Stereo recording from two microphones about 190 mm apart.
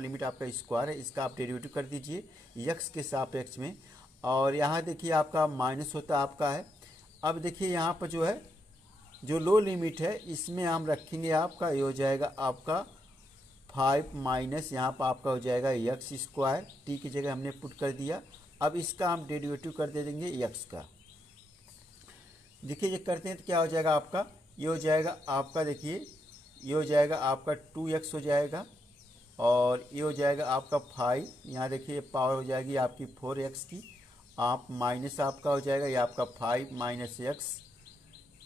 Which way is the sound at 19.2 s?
20° right (ahead or behind).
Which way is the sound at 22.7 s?
20° right (ahead or behind).